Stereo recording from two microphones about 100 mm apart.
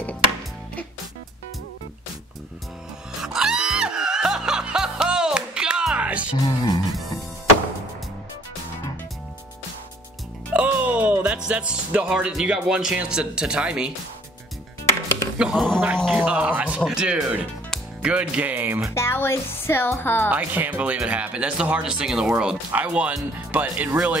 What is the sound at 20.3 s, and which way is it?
Speech, 15° right (ahead or behind).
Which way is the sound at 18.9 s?
25° left (ahead or behind).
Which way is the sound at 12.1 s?
10° right (ahead or behind).